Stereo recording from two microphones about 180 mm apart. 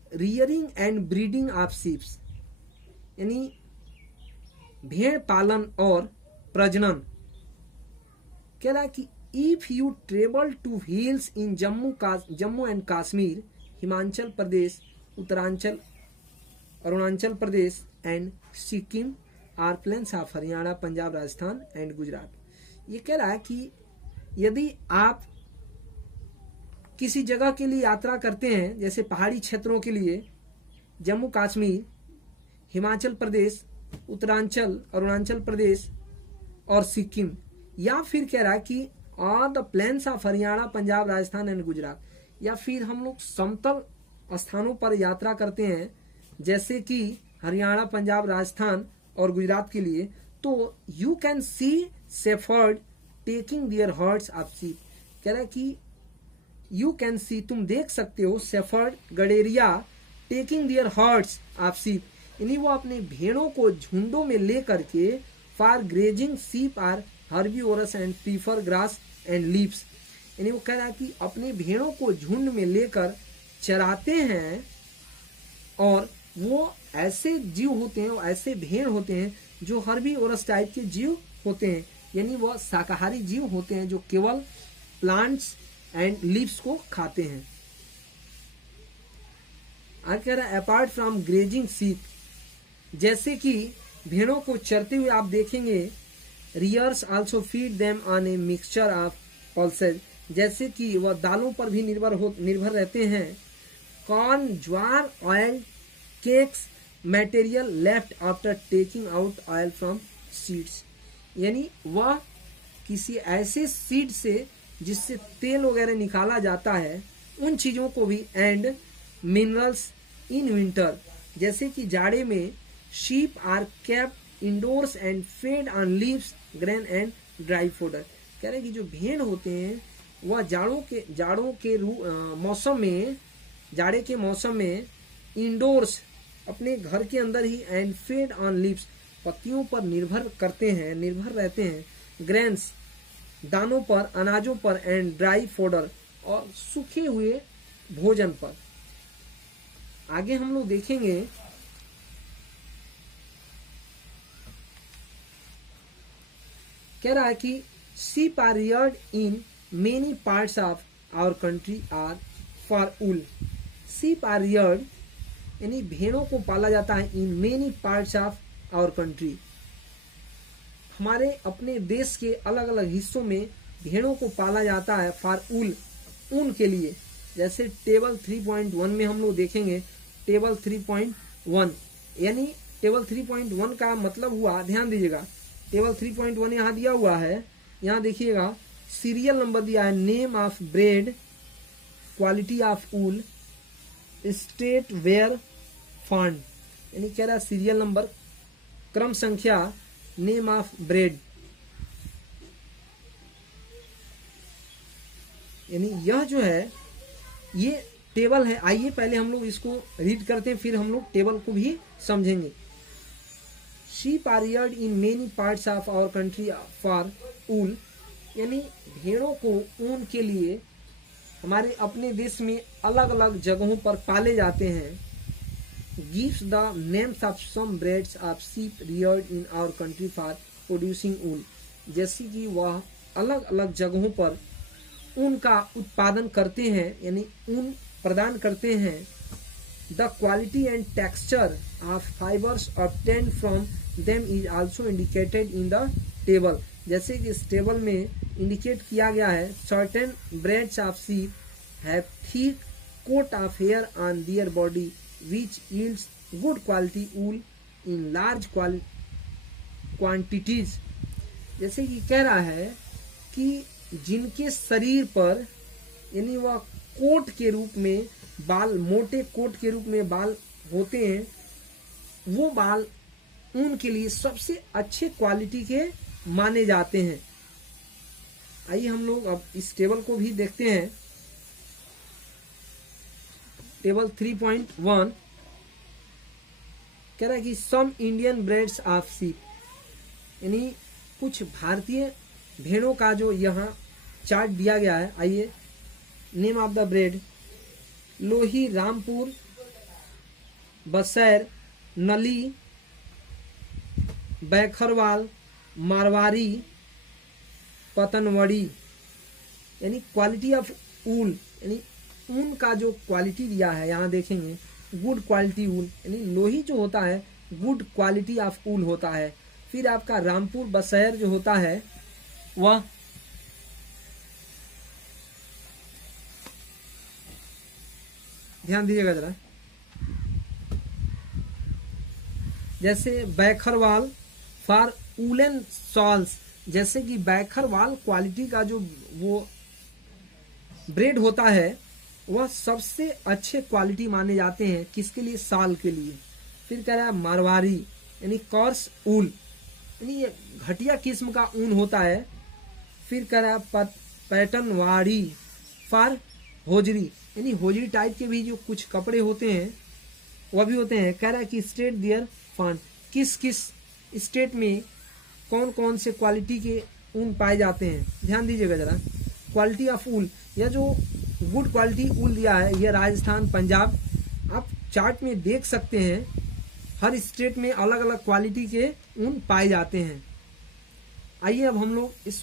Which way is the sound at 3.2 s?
60° right (ahead or behind).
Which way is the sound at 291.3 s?
60° right (ahead or behind).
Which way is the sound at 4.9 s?
60° right (ahead or behind).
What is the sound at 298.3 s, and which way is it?
Speech, 55° right (ahead or behind).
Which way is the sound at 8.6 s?
55° right (ahead or behind).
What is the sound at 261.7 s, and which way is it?
Speech, 65° right (ahead or behind).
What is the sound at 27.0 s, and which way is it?
Speech, 55° right (ahead or behind).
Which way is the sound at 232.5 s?
60° right (ahead or behind).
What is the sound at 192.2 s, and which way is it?
Speech, 55° right (ahead or behind).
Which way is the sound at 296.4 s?
50° right (ahead or behind).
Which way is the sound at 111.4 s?
60° right (ahead or behind).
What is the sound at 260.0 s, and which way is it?
Speech, 60° right (ahead or behind).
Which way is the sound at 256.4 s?
60° right (ahead or behind).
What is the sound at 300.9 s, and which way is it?
Speech, 55° right (ahead or behind).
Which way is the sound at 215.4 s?
60° right (ahead or behind).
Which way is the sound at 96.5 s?
60° right (ahead or behind).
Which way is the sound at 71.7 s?
60° right (ahead or behind).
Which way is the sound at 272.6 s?
60° right (ahead or behind).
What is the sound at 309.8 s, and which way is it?
Speech, 55° right (ahead or behind).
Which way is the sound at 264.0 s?
60° right (ahead or behind).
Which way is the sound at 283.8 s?
60° right (ahead or behind).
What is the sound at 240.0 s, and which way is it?
Speech, 60° right (ahead or behind).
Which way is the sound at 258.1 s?
60° right (ahead or behind).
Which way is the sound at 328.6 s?
60° right (ahead or behind).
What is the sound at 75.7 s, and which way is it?
Speech, 60° right (ahead or behind).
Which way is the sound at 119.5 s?
60° right (ahead or behind).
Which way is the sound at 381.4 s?
60° right (ahead or behind).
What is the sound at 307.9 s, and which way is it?
Speech, 60° right (ahead or behind).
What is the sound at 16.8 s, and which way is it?
Speech, 55° right (ahead or behind).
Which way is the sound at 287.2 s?
60° right (ahead or behind).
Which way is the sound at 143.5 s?
60° right (ahead or behind).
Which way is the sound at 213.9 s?
60° right (ahead or behind).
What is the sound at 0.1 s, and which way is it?
Speech, 60° right (ahead or behind).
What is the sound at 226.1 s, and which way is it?
Speech, 60° right (ahead or behind).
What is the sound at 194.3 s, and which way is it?
Speech, 45° right (ahead or behind).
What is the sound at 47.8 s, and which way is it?
Speech, 60° right (ahead or behind).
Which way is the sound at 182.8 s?
60° right (ahead or behind).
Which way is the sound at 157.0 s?
60° right (ahead or behind).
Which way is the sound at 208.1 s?
60° right (ahead or behind).